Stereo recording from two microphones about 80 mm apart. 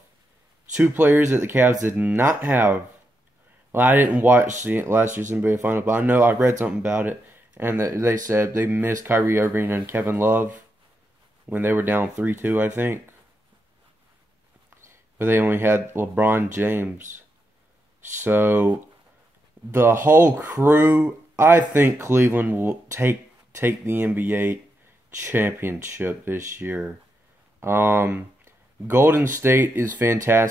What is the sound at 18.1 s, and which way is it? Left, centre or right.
Speech, right.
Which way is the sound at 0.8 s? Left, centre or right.
Right.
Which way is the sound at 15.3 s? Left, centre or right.
Right.